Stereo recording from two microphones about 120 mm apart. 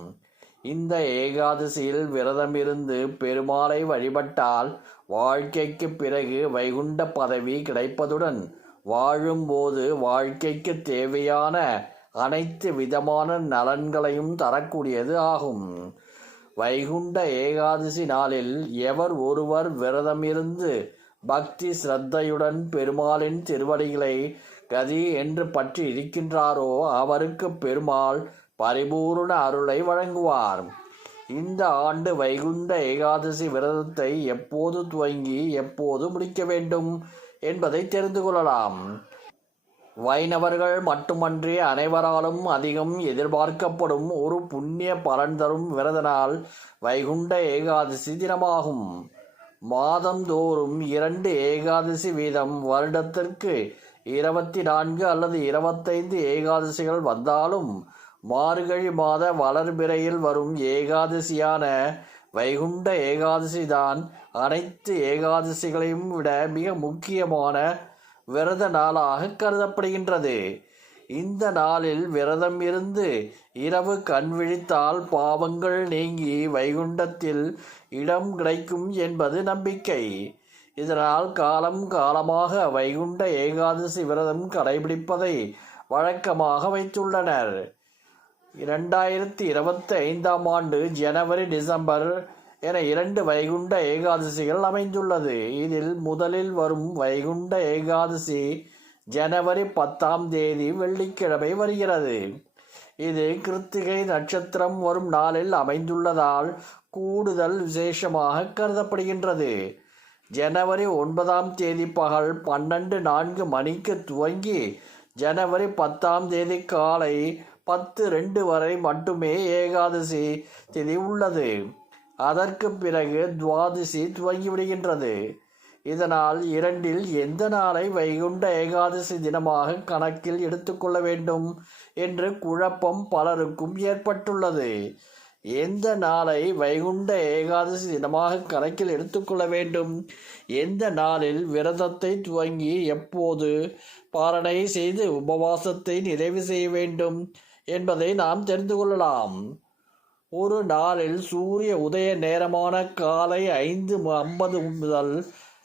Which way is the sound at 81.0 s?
20° left (ahead or behind).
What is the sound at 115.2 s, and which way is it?
Speech, 15° left (ahead or behind).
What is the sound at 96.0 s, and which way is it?
Speech, 15° left (ahead or behind).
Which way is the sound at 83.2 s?
30° left (ahead or behind).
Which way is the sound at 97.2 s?
15° left (ahead or behind).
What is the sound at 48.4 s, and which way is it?
Speech, 10° left (ahead or behind).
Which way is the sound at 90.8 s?
15° left (ahead or behind).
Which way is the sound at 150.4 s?
10° left (ahead or behind).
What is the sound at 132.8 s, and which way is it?
Speech, 15° left (ahead or behind).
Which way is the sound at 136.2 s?
35° left (ahead or behind).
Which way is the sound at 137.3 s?
5° left (ahead or behind).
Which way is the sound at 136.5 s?
10° left (ahead or behind).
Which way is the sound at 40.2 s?
25° left (ahead or behind).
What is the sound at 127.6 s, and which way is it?
Speech, 25° left (ahead or behind).